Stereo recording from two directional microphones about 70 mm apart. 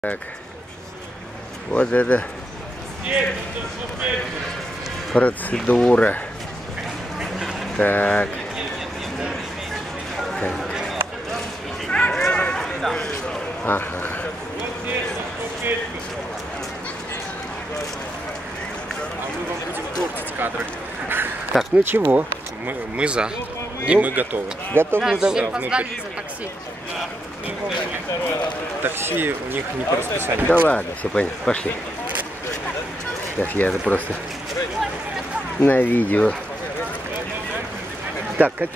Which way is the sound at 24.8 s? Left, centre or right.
Right.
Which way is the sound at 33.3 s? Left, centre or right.
Left.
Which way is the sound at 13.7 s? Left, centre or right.
Left.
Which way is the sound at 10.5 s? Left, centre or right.
Centre.